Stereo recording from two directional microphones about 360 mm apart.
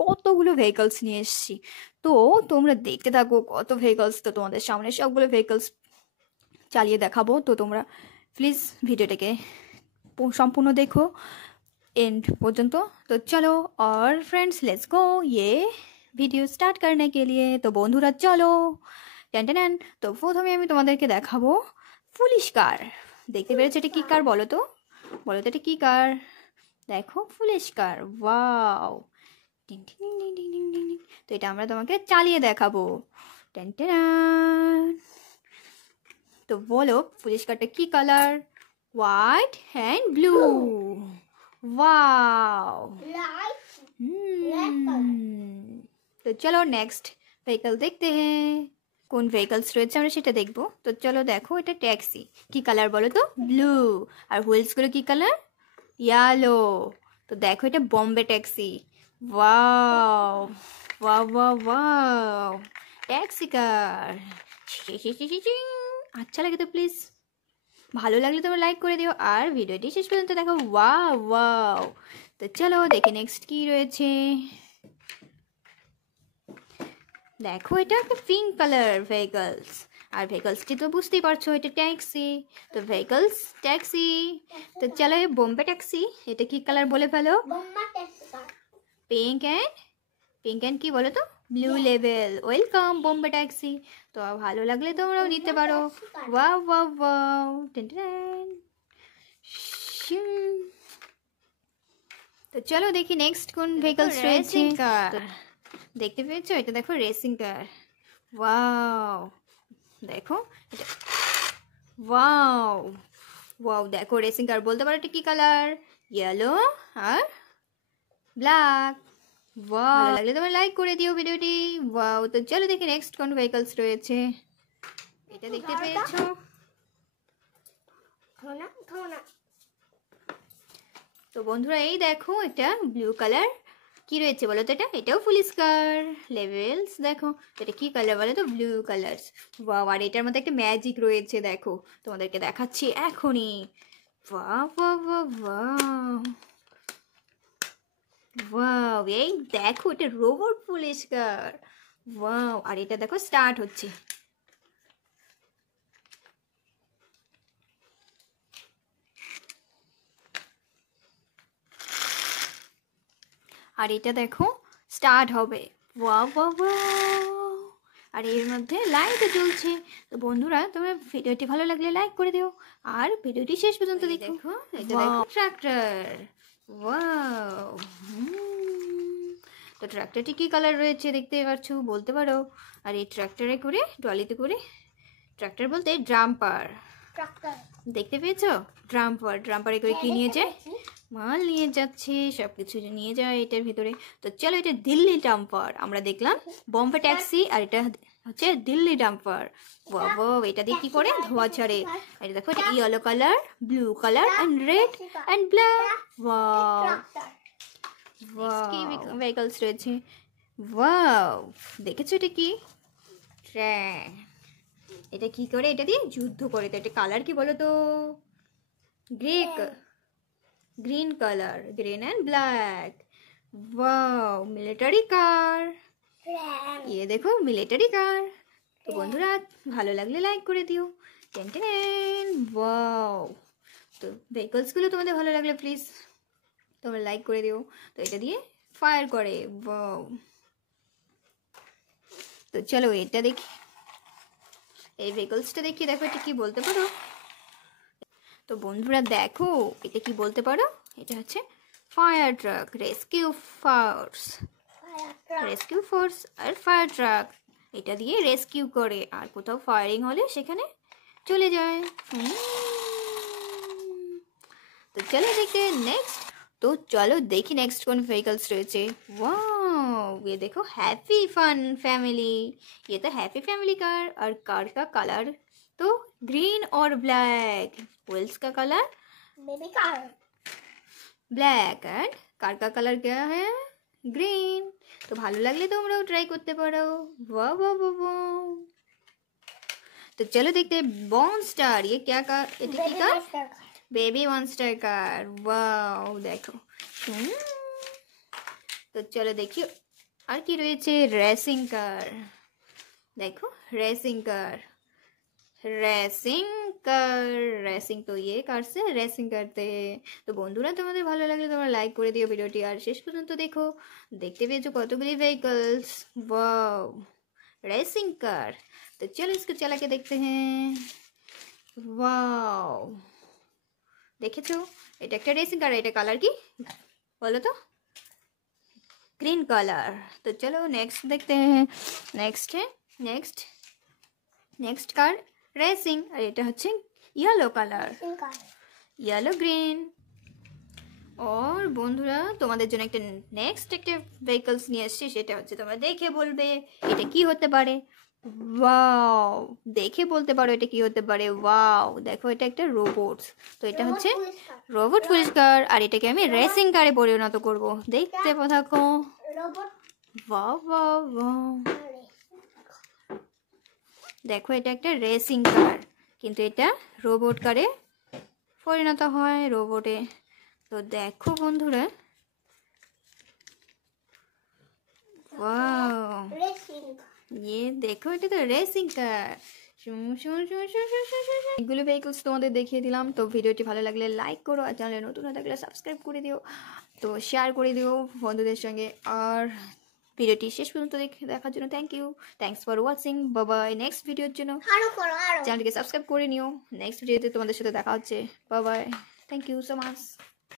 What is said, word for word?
কতগুলো ভেহিকলস নিয়ে এসেছি। তো তোমরা দেখতে থাকো কত ভেহিকলস, তো তোমাদের সামনে সবগুলো ভেহিকলস চালিয়ে দেখাবো। তো তোমরা প্লিজ ভিডিওটাকে সম্পূর্ণ দেখো एंड পর্যন্ত। तो चलो और फ्रेंड्स लेट्स गो ये ভিডিও স্টার্ট करने के लिए। तो বন্ধুরা চলো টেন টেন। তো প্রথমে আমি তোমাদেরকে দেখাবো পুলিশ কার। দেখতে পেরেছো এটা কি কার বলো তো, বলো তো এটা কি কার? দেখো পুলিশ কার, ওয়াও। তো এটা আমরা তোমাকে চালিয়ে দেখাবো টেন টেন। তো বলো পুলিশ কারটা কি colour? White and blue. Wow. तो चलो नेक्स्ट व्हीकल देखते हैं कौन व्हीकल्स রয়েছে আমরা সেটা দেখব। তো চলো দেখো এটা ট্যাক্সি, কি কালার বলো তো? ব্লু। আর হুইলস গুলো কি কালার? ইয়েলো। তো দেখো এটা Bombay taxi, wow wow wow wow taxi কার। আচ্ছা লাগে তো প্লিজ ভালো লাগলে তোমরা লাইক করে দিও আর ভিডিওটি শেষ পর্যন্ত দেখো। Wow wow. তো চলো দেখি নেক্সট কি রয়েছে। দেখো এটা একটা পিঙ্ক কালার ভেহিকলস, আর ভেহিকলসটি তো বুঝতেই পারছো এটা ট্যাক্সি। তো ভেহিকলস ট্যাক্সি। তো চলো এই বোম্বে ট্যাক্সি, এটা কি কালার বলে ফেলো? পিঙ্ক অ্যান্ড পিঙ্ক অ্যান্ড কি বলো তো? Blue level. Welcome Bombay taxi. তো ভালো লাগলে তোমরাও নিতে পারো। Wow wow wow ten ten. তো চলো দেখি নেক্সট কোন ভেহিকলস রয়েছে। দেখতে পেয়েছো এটা দেখো রেসিং কার, ওয়াও। দেখো এটা ওয়াও ওয়াও দেখো রেসিং কার। বলতে পারো এটা কি কালার? ইয়েলো আর ব্ল্যাক। वाओ লাগলে তোমরা লাইক করে দিও ভিডিওটি। ওয়াও। তো চলো দেখি নেক্সট কোন ভেহিকলস রয়েছে। এটা দেখতে পেয়েছো তো বন্ধুরা এই দেখো এটা ব্লু কালার। কি রয়েছে বলো তো? এটা এটাও পুলিশ কার লেভেলস। দেখো এটা কি কালার বলো তো? Blue Colors. ওয়াও। আর এটার মধ্যে একটা ম্যাজিক রয়েছে, দেখো তোমাদেরকে দেখাচ্ছি এখনই। Wow wow wow wow. এই দেখো এটা রোবট পুলিশ কার, ওয়াও। আর এটা দেখো স্টার্ট হচ্ছে। আর এটা দেখো স্টার্ট হবে, ওয়াও ওয়াও ওয়াও। আর এর মধ্যে লাইটও জ্বলছে। তো বন্ধুরা তোমরা ভিডিওটি ভালো লাগলে লাইক করে দিও আর ভিডিওটি শেষ পর্যন্ত দেখো। এটা দেখো ট্রাক্টর, ওয়াও। তো ট্রাক্টরটি কি কালার রয়েছে দেখতে পাচ্ছো, বলতে পারো? আর এই ট্রাক্টরে করে ট্রলিতে করে, ট্রাক্টর বলতে ড্রাম্পার, দেখতে পেয়েছো? ড্রাম্পার, ড্রাম্পারে করে কি নিয়ে যায়? মাল নিয়ে যাচ্ছে, সব কিছু নিয়ে যায় এটার ভিতরে। তো চলো এটা দিল্লি ডাম্পার। আমরা দেখলাম বম্বে ট্যাক্সি, আর এটা হচ্ছে দিল্লি ডাম্পার। বাবা এটা দিয়ে কি করে ধোয়া ছাড়ে। এটা দেখো এটা yellow colour, blue colour and red and black. Wow কি ভেহিকলস রয়েছে, ওয়াও। দেখেছো এটা কি? ট্রেন। এটা কি করে? এটা দিয়ে যুদ্ধ করে। তো এটা কালার কি বলো তো? Grey, green color, green and black. Wow, military car. ये देखो military car. तो बंधुरा भालो लागले लाइक करे दियो. Ten ten. Wow. तो vehicles गुलो तुम्हारे भालो लागले प्लीज तुम्हारे लाइक करे दियो. तो इटा दिए फायर करे. Wow. तो चलो এটা দেখি এই ভেহিকলসটা দেখি দেখো এটা কি বলতে পারো তো বন্ধুরা দেখো এটা কি বলতে পারো এটা হচ্ছে fire truck rescue force rescue force আর ফায়ার ট্রাক এটা দিয়ে রেস্কিউ করে আর কোথাও ফায়ারিং হলে সেখানে চলে যায় তো চলো দেখতে নেক্সট तो चलो देखी नेक्स्ट कौन व्हीकल्स रहे वाओ ये देखो हैप्पी फन फैमिली ये तो हैप्पी फैमिली कार और कार का कलर तो ग्रीन और ब्लैक व्हील्स का colour baby car black and car का कलर क्या है ग्रीन तो भालो लागले तोमराओ ट्राई करते पारो वाह वाह वाह वाह तो चलो देखते हैं मॉन्स्टर ये क्या कार ये की car baby monster car wow देखो तो चलो देखिए और की रही रेसिंग कार देखो racing car racing car racing तो ये कार से रेसिंग करते तो बंधुरा तुम्हारे भालो लागले तोमरा लाइक करे दिओ भिडियोटी और शेष पर्यन्त देखो देखते पेয়েছো কতগুলি व्हीकल्स वाओ रेसिंग कार तो चलो इसको चला के देखते हैं वाओ দেখেছো এটা একটা রেসিং কার এটা কালার কি বলো তো ग्रीन कलर तो चलो नेक्स्ट देखते हैं नेक्स्ट है नेक्स्ट नेक्स्ट कार रेसिंग और এটা হচ্ছে येलो कलर येलो ग्रीन और বন্ধুরা তোমাদের জন্য একটা নেক্সট একটা ভেহিকলস নিয়ে আসছি সেটা হচ্ছে তোমরা দেখে বলবে এটা কি হতে পারে वाओ देखे बोलते पारो এটা কি হতে পারে वाओ देखो এটা একটা রোবট তো এটা হচ্ছে রোবট পুলিশ কার আর এটাকে আমি রেসিং কারে পরিণত করব দেখতে থাকো রোবট वाओ वाओ वाओ देखो এটা একটা রেসিং কার কিন্তু এটা রোবট কারে পরিণত হয় রোবটে তো দেখো বন্ধুরা वाओ রেসিং ये देखो এটা তো রেসিং কার এগুলো ভেহিকলস তোমাদের দেখিয়ে দিলাম তো ভিডিওটি ভালো লাগলে লাইক করো আর চ্যানেলে নতুন হয়ে থাকলে সাবস্ক্রাইব করে দিও তো শেয়ার করে দিও বন্ধুদের সঙ্গে আর ভিডিওটি শেষ পর্যন্ত দেখার জন্য thank you thanks for watching bye bye next ভিডিওর জন্য আরো করো আরো চ্যানেলটিকে সাবস্ক্রাইব করে নিও নেক্সট ভিডিওতে তোমাদের সাথে দেখা হচ্ছে bye bye thank you so much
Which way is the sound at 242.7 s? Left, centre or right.
Left.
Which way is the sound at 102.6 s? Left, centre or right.
Left.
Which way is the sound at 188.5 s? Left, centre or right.
Left.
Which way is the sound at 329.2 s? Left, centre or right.
Left.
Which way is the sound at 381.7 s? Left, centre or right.
Left.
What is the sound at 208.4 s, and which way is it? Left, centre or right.
Speech, left.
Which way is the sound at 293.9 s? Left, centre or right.
Left.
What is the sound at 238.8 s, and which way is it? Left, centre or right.
A woman's voice, left.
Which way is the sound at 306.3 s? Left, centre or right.
Left.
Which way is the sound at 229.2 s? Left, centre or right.
Left.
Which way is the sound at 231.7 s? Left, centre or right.
Left.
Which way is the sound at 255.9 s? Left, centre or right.
Left.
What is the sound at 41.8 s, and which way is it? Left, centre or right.
A woman's voice, left.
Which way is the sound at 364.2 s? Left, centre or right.
Left.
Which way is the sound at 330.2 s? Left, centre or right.
Left.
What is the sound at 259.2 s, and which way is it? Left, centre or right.
A woman's voice, left.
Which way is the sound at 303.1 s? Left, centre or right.
Left.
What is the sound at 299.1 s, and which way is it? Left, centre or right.
A woman's voice, left.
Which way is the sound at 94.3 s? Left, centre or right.
Left.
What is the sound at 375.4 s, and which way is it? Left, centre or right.
A woman's voice, left.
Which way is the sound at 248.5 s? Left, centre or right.
Left.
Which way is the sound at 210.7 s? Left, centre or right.
Left.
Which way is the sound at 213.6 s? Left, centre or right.
Left.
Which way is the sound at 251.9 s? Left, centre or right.
Left.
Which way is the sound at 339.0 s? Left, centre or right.
Left.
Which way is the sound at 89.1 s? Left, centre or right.
Left.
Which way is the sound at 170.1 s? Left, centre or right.
Left.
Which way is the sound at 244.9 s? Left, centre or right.
Left.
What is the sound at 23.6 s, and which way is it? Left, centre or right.
A woman's voice, left.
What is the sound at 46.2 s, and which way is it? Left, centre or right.
A woman's voice, left.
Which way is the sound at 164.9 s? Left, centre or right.
Left.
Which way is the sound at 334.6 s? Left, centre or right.
Left.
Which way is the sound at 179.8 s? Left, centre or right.
Left.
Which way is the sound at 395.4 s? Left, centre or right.
Left.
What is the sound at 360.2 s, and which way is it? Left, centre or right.
A woman's voice, left.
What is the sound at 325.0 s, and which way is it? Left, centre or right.
A child's voice, left.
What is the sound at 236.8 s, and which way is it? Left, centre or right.
Speech, left.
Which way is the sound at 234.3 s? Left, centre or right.
Left.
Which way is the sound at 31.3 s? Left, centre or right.
Left.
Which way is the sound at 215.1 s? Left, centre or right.
Left.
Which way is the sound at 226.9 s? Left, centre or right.
Left.